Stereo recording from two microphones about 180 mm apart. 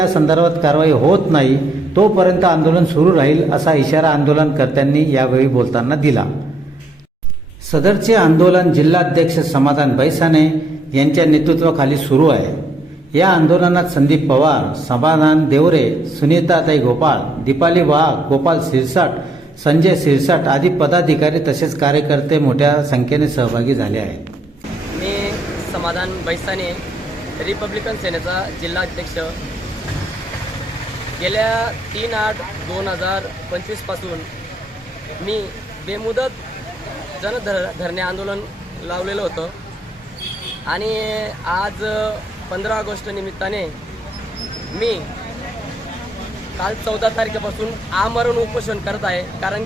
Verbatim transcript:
या संदर्भात कारवाई होत नाही तोपर्यंत आंदोलन सुरू राहील असा इशारा आंदोलनकर्त्यांनी यावेळी बोलताना दिला। सदरचे आंदोलन जिल्हाध्यक्ष समाधान बैसाने यांच्या नेतृत्वाखाली सुरू आहे। या आंदोलनात संदीप पवार, समाधान देवरे, सुनीताताई गोपाळ, दीपाली वाघ, गोपाल सिरसाट, संजय सिरसाट आदी पदाधिकारी तसेच कार्यकर्ते मोठ्या संख्येने सहभागी झाले आहेत। मी समाधान बैसाने रिपब्लिकन सेनेचा जिल्हाध्यक्ष। गेल्या तीन आठ दोन हजार पंचवीस पासून मी बेमुदत जनधर धरणे आंदोलन लावलेलं होतं आणि आज पंधरा ऑगस्ट निमित्ताने मी काल चौदा तारखेपासून आमरण उपोषण करत आहे। कारण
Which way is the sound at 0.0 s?
25° right (ahead or behind).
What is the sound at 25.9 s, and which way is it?
Speech, 5° right (ahead or behind).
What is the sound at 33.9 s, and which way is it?
Speech, 5° right (ahead or behind).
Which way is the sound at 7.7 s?
20° right (ahead or behind).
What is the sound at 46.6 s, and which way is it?
Speech, centre (ahead or behind).